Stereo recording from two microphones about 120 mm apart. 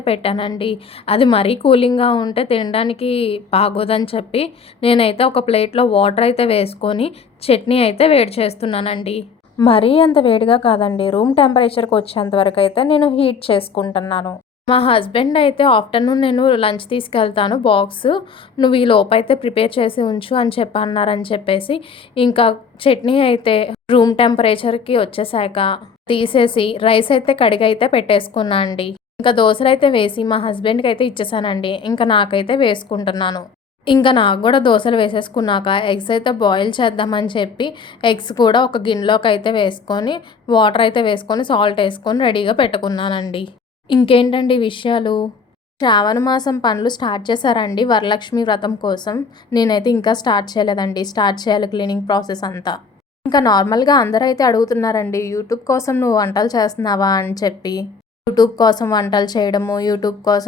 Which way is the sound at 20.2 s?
50° left (ahead or behind).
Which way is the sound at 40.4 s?
40° left (ahead or behind).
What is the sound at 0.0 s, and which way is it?
A woman's voice, 55° left (ahead or behind).